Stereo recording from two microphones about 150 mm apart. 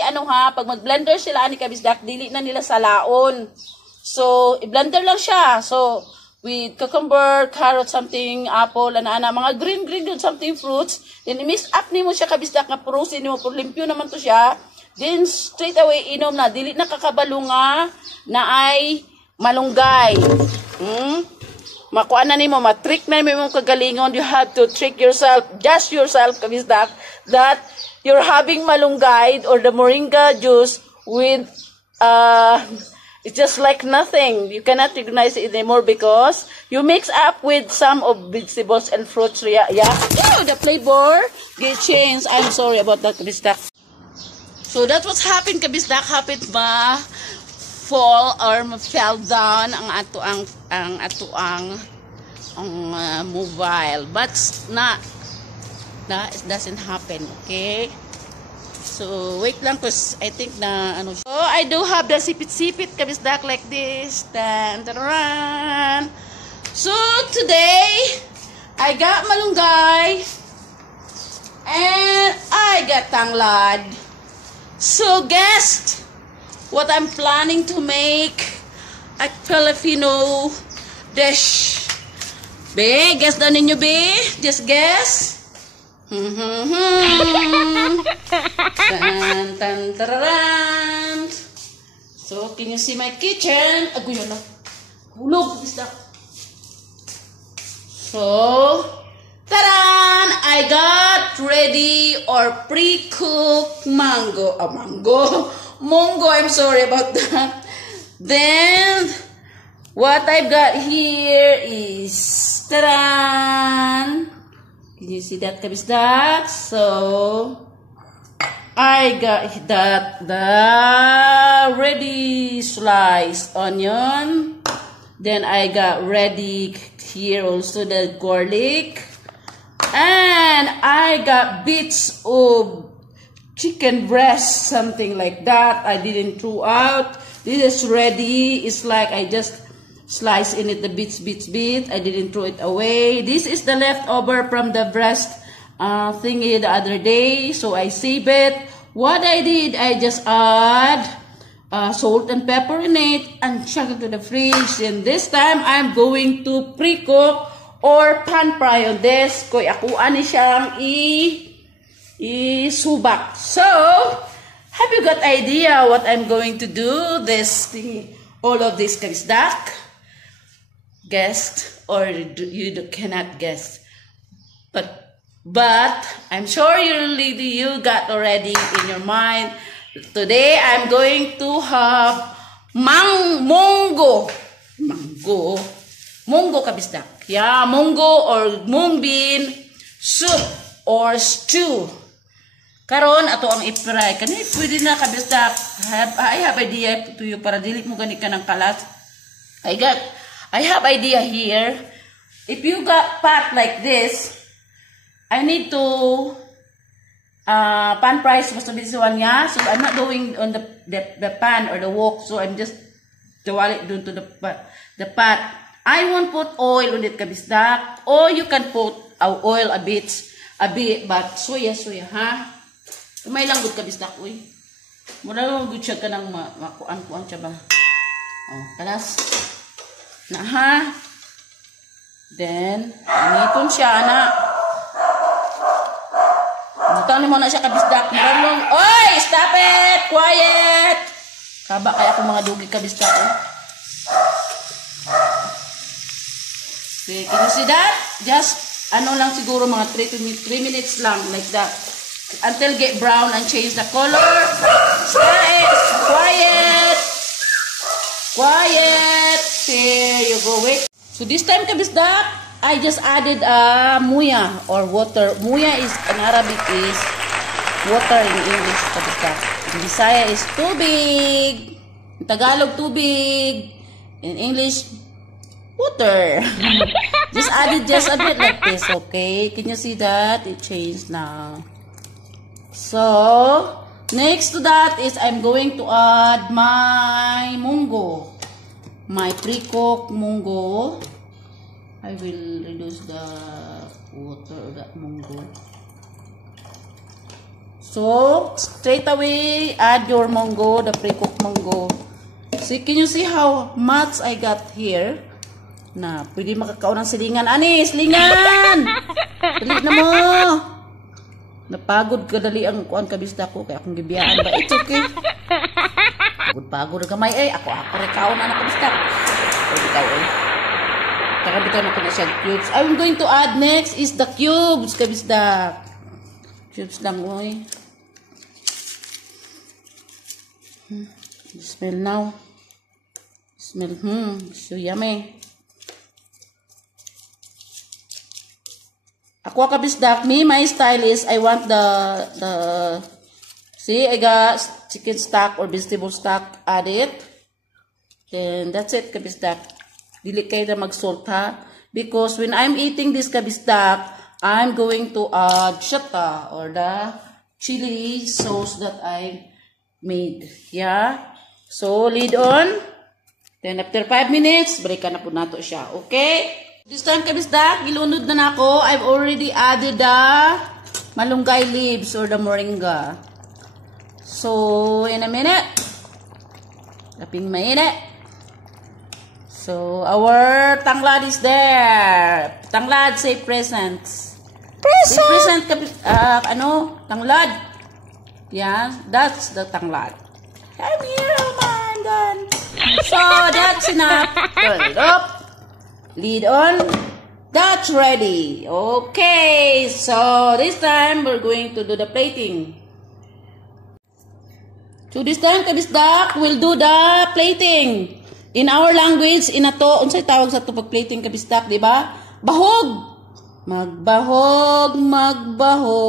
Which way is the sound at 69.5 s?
15° right (ahead or behind).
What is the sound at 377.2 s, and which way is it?
Speech, 20° right (ahead or behind).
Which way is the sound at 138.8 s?
10° left (ahead or behind).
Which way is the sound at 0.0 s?
Centre (ahead or behind).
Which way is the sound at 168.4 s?
15° right (ahead or behind).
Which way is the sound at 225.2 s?
10° right (ahead or behind).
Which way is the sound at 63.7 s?
5° right (ahead or behind).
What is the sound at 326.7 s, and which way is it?
A woman's voice, 20° right (ahead or behind).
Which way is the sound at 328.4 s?
25° right (ahead or behind).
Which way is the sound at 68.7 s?
20° right (ahead or behind).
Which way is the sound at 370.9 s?
20° right (ahead or behind).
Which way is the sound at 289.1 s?
30° right (ahead or behind).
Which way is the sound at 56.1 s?
15° right (ahead or behind).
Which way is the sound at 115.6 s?
10° left (ahead or behind).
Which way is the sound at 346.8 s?
30° right (ahead or behind).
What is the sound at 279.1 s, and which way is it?
A woman's voice, 20° right (ahead or behind).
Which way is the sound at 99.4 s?
15° right (ahead or behind).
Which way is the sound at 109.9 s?
Centre (ahead or behind).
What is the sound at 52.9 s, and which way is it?
Speech, 10° right (ahead or behind).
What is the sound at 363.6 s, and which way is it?
A woman's voice, 10° left (ahead or behind).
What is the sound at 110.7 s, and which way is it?
Speech, 20° left (ahead or behind).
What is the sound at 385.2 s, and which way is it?
A woman's voice, 20° right (ahead or behind).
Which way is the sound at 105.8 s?
15° right (ahead or behind).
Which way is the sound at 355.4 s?
35° right (ahead or behind).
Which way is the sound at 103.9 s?
15° right (ahead or behind).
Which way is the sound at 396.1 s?
20° right (ahead or behind).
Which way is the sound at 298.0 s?
30° right (ahead or behind).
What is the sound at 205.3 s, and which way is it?
A woman's voice, 5° left (ahead or behind).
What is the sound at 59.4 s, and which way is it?
Speech, 25° right (ahead or behind).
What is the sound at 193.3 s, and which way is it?
A woman's voice, 5° right (ahead or behind).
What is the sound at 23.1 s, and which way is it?
A woman's voice, 5° right (ahead or behind).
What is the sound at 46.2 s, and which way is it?
Speech, 10° right (ahead or behind).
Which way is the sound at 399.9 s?
10° right (ahead or behind).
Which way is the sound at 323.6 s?
30° right (ahead or behind).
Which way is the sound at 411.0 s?
35° right (ahead or behind).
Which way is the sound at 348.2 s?
25° right (ahead or behind).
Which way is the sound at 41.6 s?
40° right (ahead or behind).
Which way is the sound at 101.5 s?
15° right (ahead or behind).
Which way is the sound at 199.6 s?
5° right (ahead or behind).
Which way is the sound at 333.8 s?
30° right (ahead or behind).